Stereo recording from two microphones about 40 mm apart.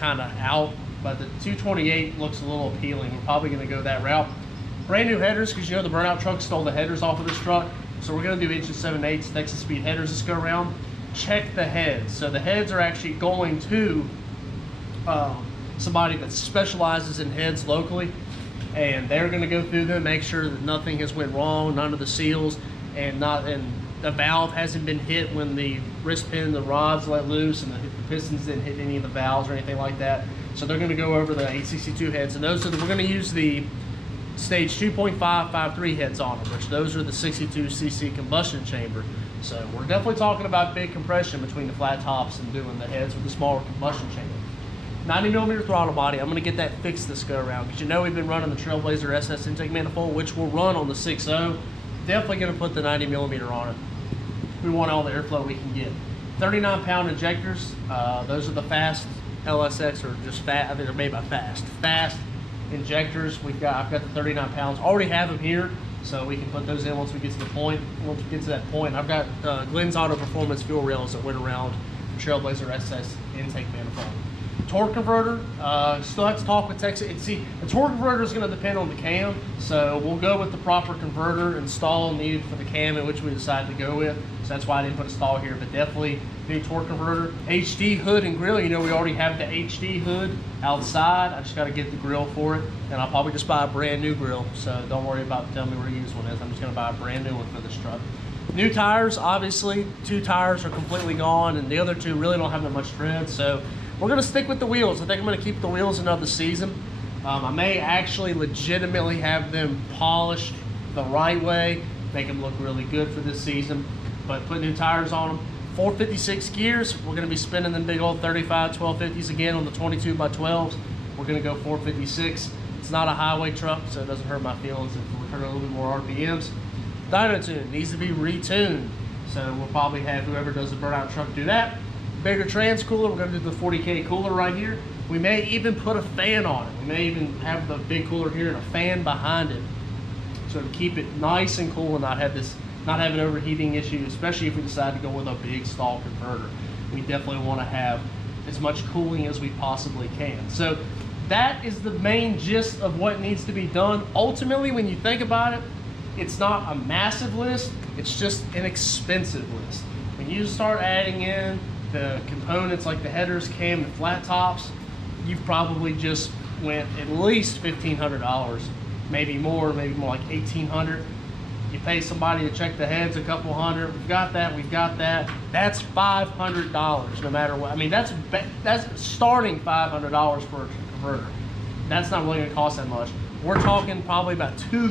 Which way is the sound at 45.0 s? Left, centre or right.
Left.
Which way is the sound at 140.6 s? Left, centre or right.
Left.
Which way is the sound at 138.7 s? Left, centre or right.
Left.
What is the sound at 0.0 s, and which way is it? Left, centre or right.
Speech, left.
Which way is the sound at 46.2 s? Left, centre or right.
Left.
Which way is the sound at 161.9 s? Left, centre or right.
Left.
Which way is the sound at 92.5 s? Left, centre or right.
Left.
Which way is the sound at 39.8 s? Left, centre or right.
Left.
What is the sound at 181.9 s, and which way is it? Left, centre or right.
Speech, left.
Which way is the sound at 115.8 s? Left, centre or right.
Left.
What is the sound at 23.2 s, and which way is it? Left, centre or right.
Speech, left.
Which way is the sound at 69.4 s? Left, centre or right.
Left.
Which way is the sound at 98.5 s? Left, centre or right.
Left.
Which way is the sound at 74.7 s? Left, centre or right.
Left.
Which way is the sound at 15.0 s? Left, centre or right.
Left.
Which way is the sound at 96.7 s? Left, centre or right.
Left.